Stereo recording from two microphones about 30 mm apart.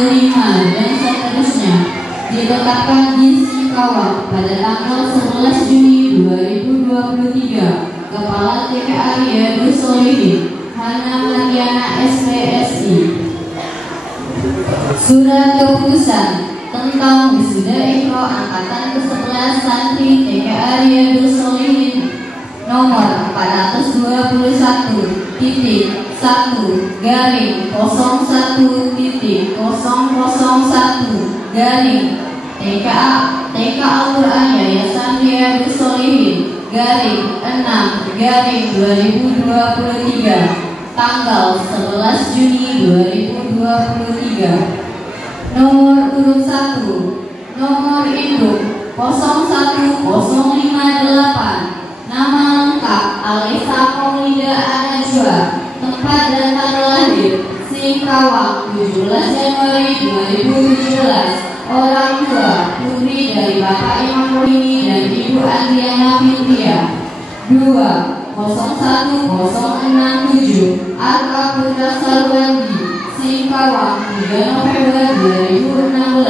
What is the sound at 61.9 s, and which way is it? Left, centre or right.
Music, centre.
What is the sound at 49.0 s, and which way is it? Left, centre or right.
Speech, right.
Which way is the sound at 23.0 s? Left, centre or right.
Right.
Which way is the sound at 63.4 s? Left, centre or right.
Centre.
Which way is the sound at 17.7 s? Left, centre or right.
Right.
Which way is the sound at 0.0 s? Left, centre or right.
Centre.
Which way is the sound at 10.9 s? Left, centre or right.
Centre.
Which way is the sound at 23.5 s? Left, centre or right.
Right.